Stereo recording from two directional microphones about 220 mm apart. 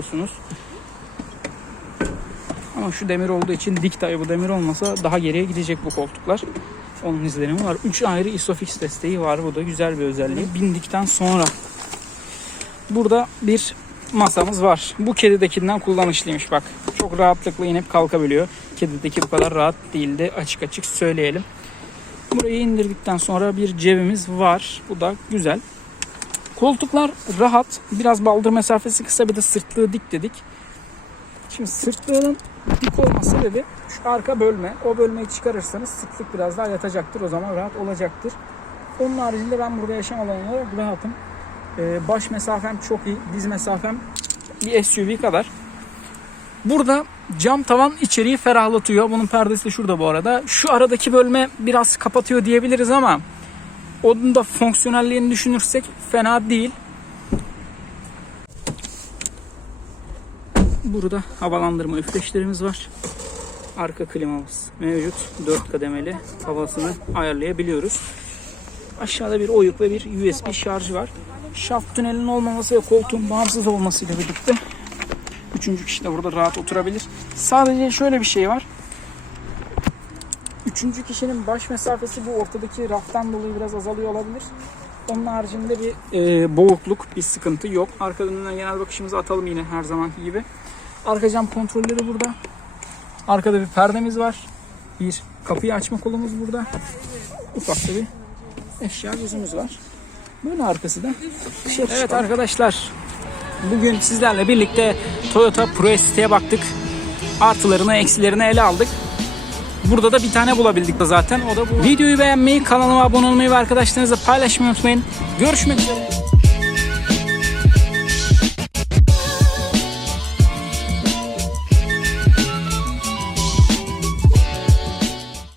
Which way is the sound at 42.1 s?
15° right (ahead or behind).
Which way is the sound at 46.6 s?
Centre (ahead or behind).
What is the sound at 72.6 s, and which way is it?
Speech, 20° right (ahead or behind).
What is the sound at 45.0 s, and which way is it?
Speech, centre (ahead or behind).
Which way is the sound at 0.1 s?
5° right (ahead or behind).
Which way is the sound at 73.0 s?
30° right (ahead or behind).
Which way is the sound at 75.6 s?
Centre (ahead or behind).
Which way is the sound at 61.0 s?
Centre (ahead or behind).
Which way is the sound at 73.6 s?
10° right (ahead or behind).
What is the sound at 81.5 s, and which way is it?
Speech, 10° right (ahead or behind).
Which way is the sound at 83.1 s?
10° right (ahead or behind).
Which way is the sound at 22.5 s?
Centre (ahead or behind).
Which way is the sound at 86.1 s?
20° right (ahead or behind).